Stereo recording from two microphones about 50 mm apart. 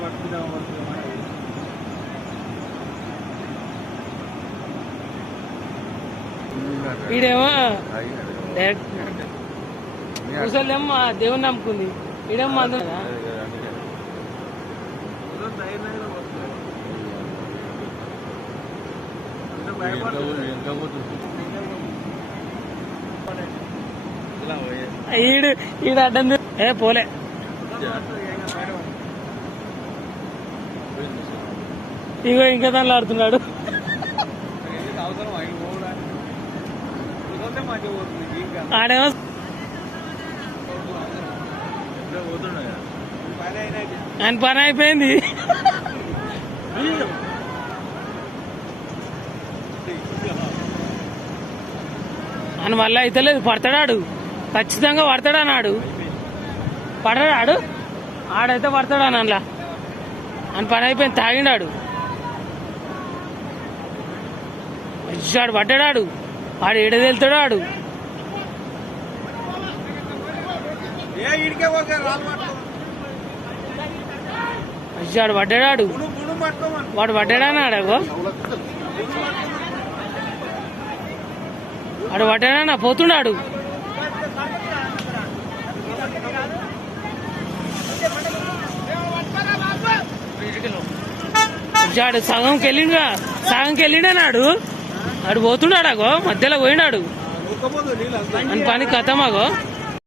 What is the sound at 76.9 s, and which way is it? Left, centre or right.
Speech, centre.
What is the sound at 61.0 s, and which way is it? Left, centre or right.
Speech, right.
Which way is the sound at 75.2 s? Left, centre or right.
Centre.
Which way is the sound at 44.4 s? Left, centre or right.
Right.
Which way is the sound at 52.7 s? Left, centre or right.
Centre.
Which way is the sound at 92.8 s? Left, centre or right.
Centre.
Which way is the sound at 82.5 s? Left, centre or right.
Right.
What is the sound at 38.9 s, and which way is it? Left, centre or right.
Speech, right.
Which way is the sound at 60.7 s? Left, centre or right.
Centre.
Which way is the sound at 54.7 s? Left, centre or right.
Right.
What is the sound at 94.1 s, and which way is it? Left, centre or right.
Speech, right.